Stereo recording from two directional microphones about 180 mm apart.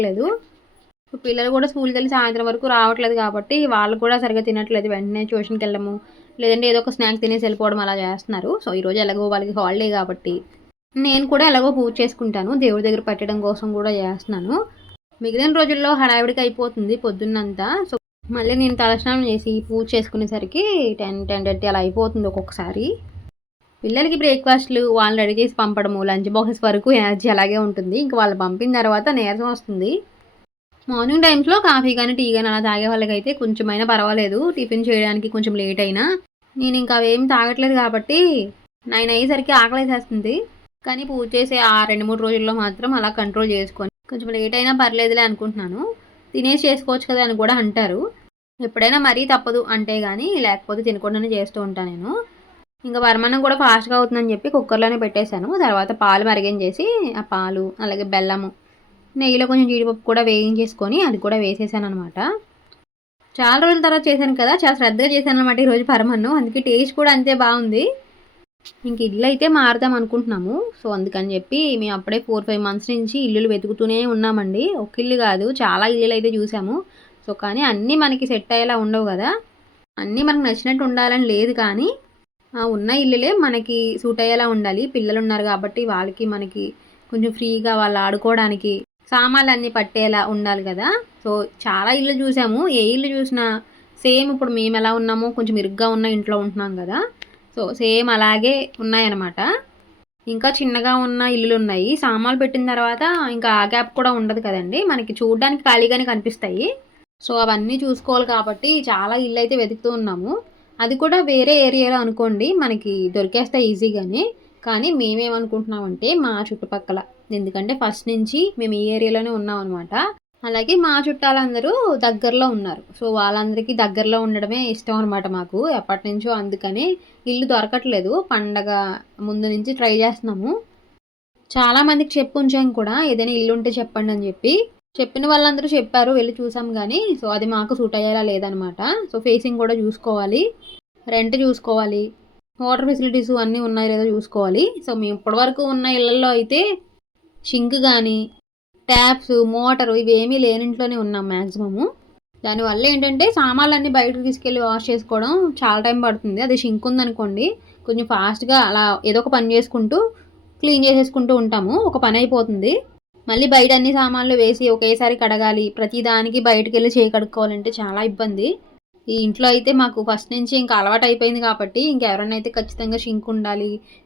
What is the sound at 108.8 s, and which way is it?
A woman's voice, 25° left (ahead or behind).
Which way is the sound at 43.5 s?
15° left (ahead or behind).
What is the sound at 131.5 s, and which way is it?
A woman's voice, 25° left (ahead or behind).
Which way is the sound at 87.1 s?
15° left (ahead or behind).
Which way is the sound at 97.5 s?
Centre (ahead or behind).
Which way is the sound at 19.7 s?
Centre (ahead or behind).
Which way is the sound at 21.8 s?
15° left (ahead or behind).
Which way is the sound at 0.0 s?
15° left (ahead or behind).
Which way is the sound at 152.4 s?
20° left (ahead or behind).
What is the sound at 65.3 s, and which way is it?
A woman's voice, 15° left (ahead or behind).